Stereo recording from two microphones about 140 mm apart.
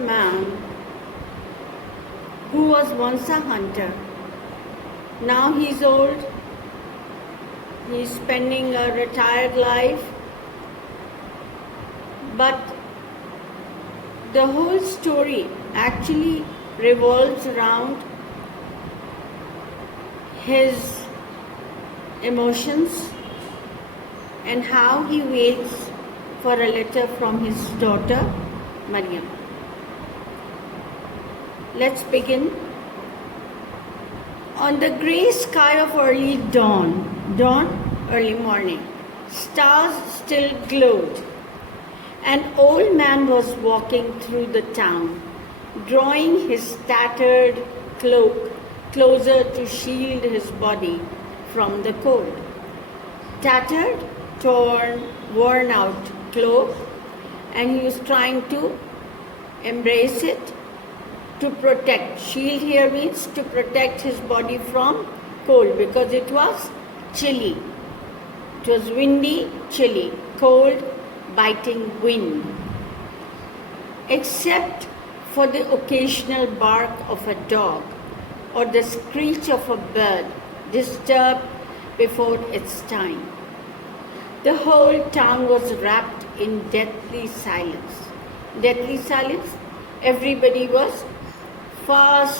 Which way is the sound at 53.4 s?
70° left (ahead or behind).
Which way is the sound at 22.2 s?
70° left (ahead or behind).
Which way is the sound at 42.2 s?
65° left (ahead or behind).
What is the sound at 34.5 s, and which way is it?
A woman's voice, 70° left (ahead or behind).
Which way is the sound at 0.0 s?
70° left (ahead or behind).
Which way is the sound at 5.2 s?
70° left (ahead or behind).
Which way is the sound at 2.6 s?
70° left (ahead or behind).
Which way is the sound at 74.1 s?
70° left (ahead or behind).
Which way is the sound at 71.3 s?
65° left (ahead or behind).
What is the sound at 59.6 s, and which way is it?
A woman's voice, 75° left (ahead or behind).